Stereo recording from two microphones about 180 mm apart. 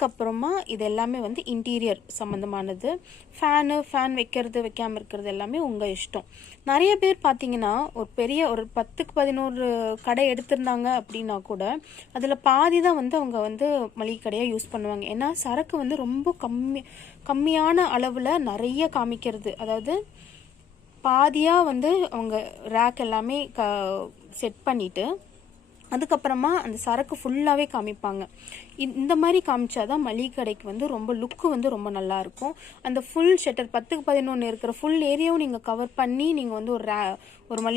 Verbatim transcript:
அதுக்கப்புறமா இது எல்லாமே வந்து இன்டீரியர் சம்மந்தமானது. ஃபேனு ஃபேன் வைக்கிறது வைக்காமல் இருக்கிறது எல்லாமே உங்கள் இஷ்டம். நிறைய பேர் பார்த்தீங்கன்னா ஒரு பெரிய ஒரு பத்துக்கு பதினோரு கடை எடுத்திருந்தாங்க அப்படின்னா கூட அதில் பாதி தான் வந்து அவங்க வந்து மளிகை கடையாக யூஸ் பண்ணுவாங்க. ஏன்னா சரக்கு வந்து ரொம்ப கம்மி கம்மியான அளவில் நிறைய காமிக்கிறது. அதாவது பாதியாக வந்து அவங்க ரேக் எல்லாமே க செட் பண்ணிவிட்டு அதுக்கப்புறமா அந்த சரக்கு ஃபுல்லாகவே காமிப்பாங்க. இந்த மாதிரி காமிச்சாதான் மளிகை கடைக்கு வந்து ரொம்ப லுக்கு வந்து ரொம்ப நல்லாயிருக்கும். அந்த ஃபுல் ஷட்டர் பத்துக்கு பதினொன்று இருக்கிற ஃபுல் ஏரியாவும் நீங்கள் கவர் பண்ணி நீங்கள் வந்து ஒரு ரே ஒரு மளிகை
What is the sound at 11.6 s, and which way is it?
A woman's voice, 10° right (ahead or behind).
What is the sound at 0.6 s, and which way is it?
A woman's voice, 10° right (ahead or behind).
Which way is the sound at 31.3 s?
10° left (ahead or behind).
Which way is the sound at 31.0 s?
30° left (ahead or behind).